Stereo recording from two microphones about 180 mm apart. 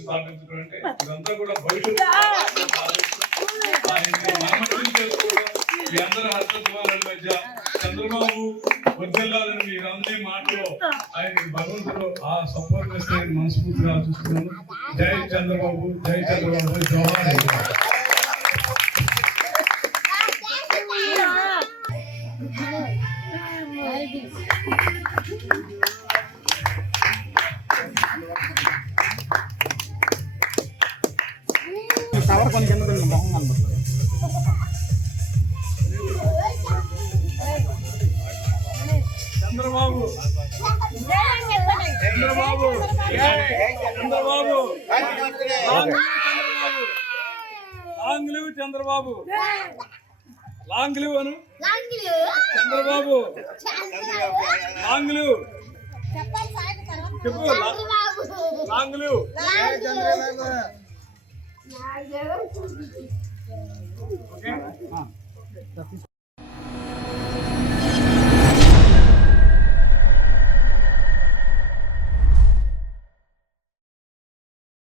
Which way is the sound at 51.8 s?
25° left (ahead or behind).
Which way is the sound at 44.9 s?
65° left (ahead or behind).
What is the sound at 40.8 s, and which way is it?
Music, 35° left (ahead or behind).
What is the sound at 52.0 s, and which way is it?
A child's voice, centre (ahead or behind).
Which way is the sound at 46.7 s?
10° left (ahead or behind).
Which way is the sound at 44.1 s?
15° left (ahead or behind).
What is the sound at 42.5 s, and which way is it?
Speech, 65° left (ahead or behind).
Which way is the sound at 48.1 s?
10° left (ahead or behind).